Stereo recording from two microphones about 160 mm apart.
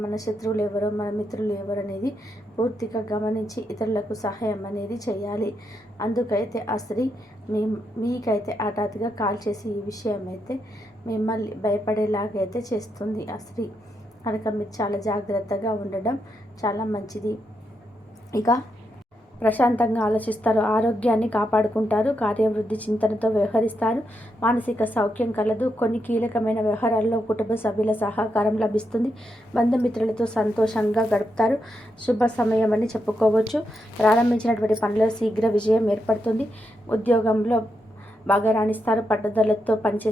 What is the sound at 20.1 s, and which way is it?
A woman's voice, 10° left (ahead or behind).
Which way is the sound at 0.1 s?
20° left (ahead or behind).